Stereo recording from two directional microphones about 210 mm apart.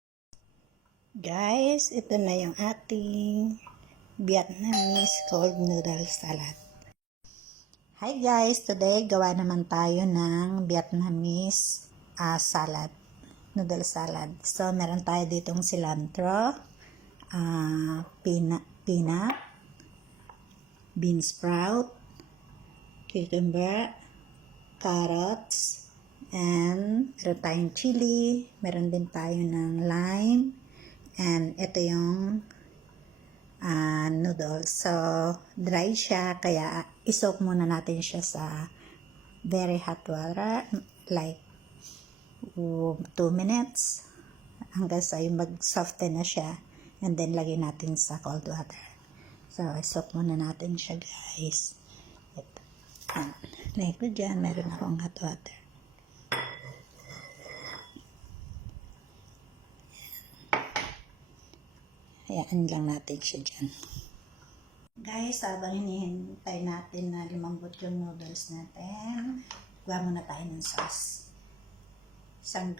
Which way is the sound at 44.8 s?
5° right (ahead or behind).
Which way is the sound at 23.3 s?
25° left (ahead or behind).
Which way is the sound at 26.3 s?
10° right (ahead or behind).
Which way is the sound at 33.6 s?
5° right (ahead or behind).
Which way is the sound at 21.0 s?
10° right (ahead or behind).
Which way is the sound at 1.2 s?
30° right (ahead or behind).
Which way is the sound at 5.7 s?
25° right (ahead or behind).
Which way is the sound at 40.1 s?
5° right (ahead or behind).